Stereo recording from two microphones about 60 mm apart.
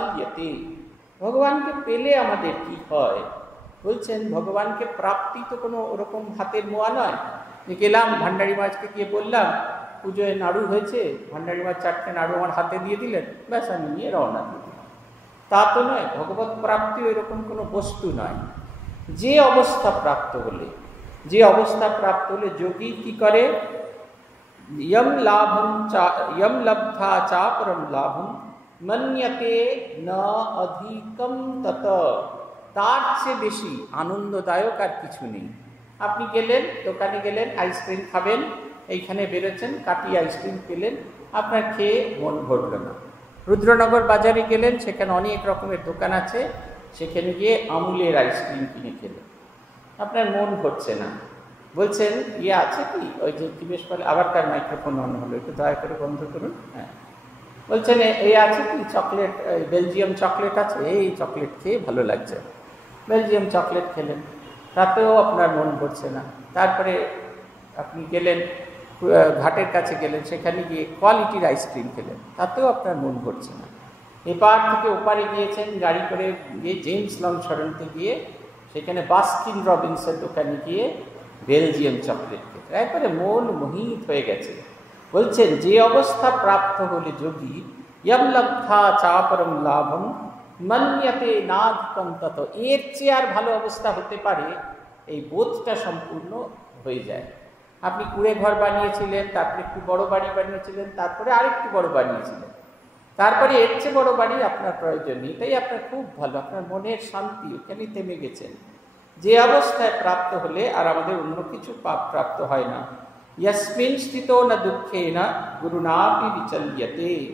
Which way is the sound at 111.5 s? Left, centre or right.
Left.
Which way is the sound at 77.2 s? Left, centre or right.
Centre.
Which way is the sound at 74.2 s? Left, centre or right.
Left.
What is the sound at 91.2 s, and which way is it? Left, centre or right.
A woman's voice, left.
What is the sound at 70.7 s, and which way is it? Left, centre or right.
A man's voice, left.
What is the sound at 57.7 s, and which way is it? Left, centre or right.
A man's voice, left.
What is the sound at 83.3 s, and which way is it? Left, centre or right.
Speech, centre.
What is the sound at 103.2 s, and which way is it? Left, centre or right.
A man's voice, left.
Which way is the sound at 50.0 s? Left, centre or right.
Left.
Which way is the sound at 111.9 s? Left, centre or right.
Left.